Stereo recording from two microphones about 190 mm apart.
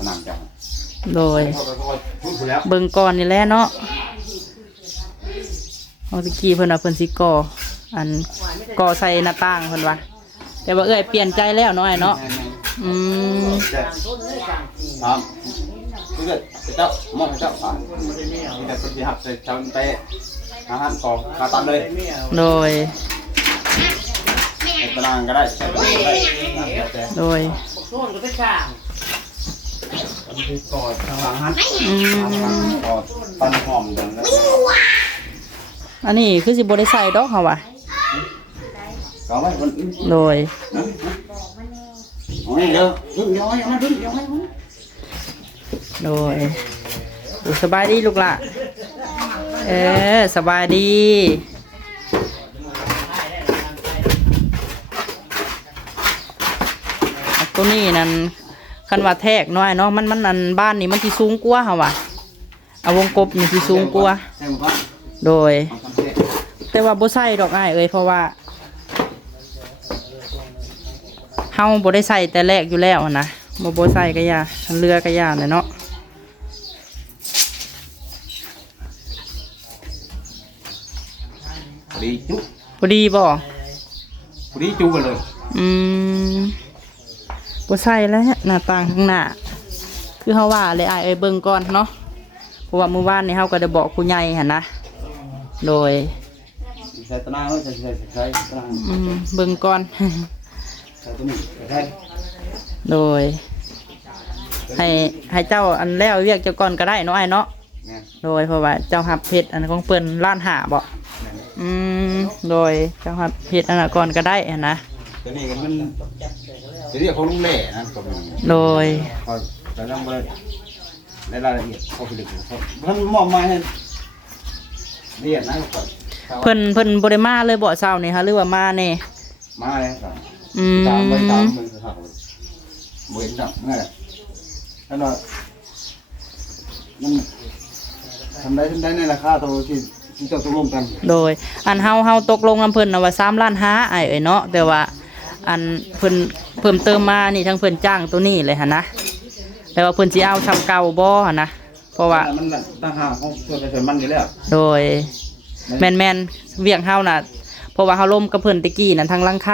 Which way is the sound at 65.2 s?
5° left (ahead or behind).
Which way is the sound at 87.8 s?
5° left (ahead or behind).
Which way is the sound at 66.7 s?
20° right (ahead or behind).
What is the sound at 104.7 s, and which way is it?
Speech, 15° left (ahead or behind).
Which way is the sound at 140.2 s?
5° right (ahead or behind).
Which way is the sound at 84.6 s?
5° right (ahead or behind).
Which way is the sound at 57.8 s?
5° right (ahead or behind).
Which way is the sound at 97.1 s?
25° left (ahead or behind).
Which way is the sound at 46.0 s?
5° left (ahead or behind).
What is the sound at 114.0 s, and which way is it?
Speech, centre (ahead or behind).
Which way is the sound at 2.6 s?
15° left (ahead or behind).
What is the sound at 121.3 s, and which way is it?
Speech, 5° left (ahead or behind).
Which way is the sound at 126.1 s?
Centre (ahead or behind).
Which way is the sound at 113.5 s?
10° right (ahead or behind).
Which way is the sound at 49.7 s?
10° left (ahead or behind).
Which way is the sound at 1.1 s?
25° left (ahead or behind).